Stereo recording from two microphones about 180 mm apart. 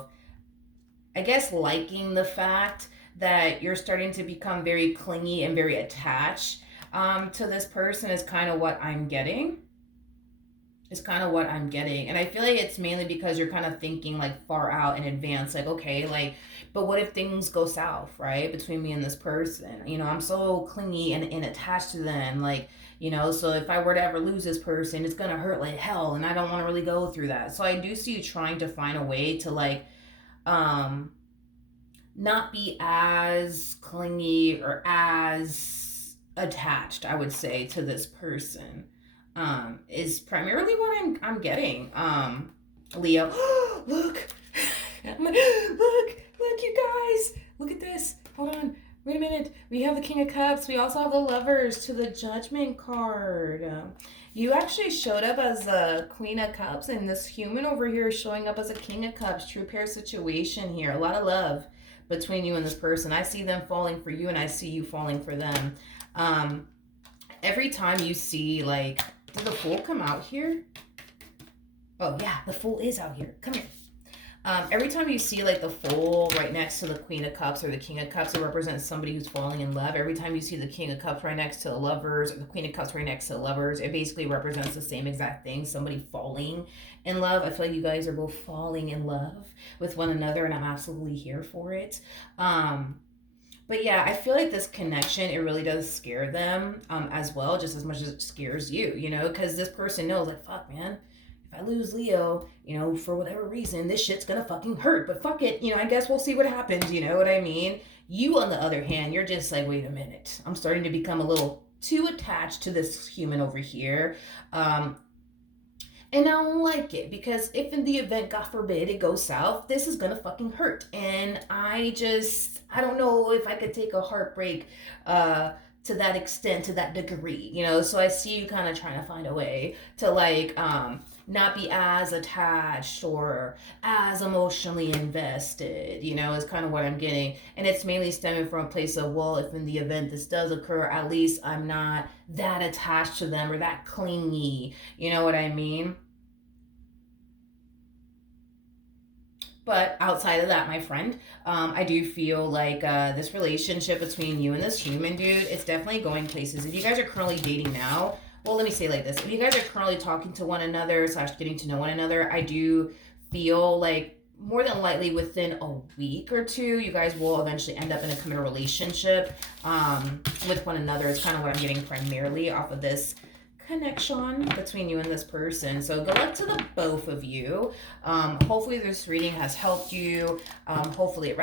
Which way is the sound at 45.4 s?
45° left (ahead or behind).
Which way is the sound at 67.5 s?
35° left (ahead or behind).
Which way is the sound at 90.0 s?
35° left (ahead or behind).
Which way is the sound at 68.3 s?
35° left (ahead or behind).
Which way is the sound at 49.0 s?
40° left (ahead or behind).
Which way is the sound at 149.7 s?
35° left (ahead or behind).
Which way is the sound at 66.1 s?
40° left (ahead or behind).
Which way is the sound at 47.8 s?
40° left (ahead or behind).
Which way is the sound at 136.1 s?
35° left (ahead or behind).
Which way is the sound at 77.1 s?
40° left (ahead or behind).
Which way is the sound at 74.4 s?
40° left (ahead or behind).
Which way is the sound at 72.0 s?
40° left (ahead or behind).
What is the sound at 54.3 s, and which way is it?
Speech, 40° left (ahead or behind).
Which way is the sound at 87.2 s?
35° left (ahead or behind).